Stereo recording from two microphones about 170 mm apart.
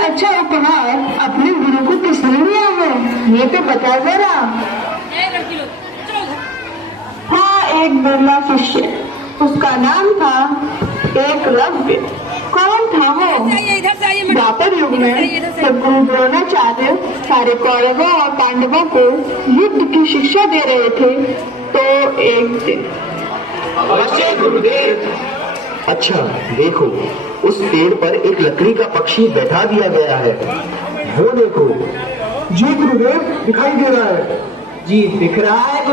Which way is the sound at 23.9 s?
50° right (ahead or behind).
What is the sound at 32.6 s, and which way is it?
A man's voice, 40° right (ahead or behind).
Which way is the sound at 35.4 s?
40° right (ahead or behind).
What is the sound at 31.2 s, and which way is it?
A man's voice, 45° right (ahead or behind).